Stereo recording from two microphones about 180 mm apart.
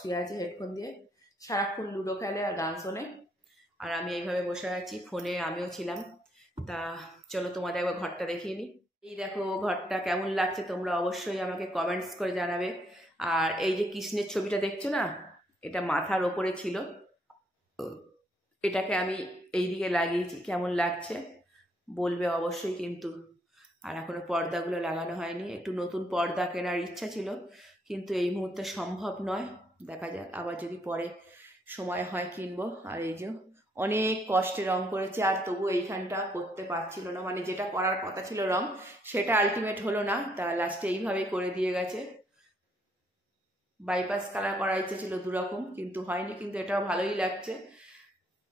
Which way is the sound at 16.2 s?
5° left (ahead or behind).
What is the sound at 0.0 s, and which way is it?
Speech, 20° left (ahead or behind).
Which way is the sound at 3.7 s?
Centre (ahead or behind).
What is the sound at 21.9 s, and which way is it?
A woman's voice, centre (ahead or behind).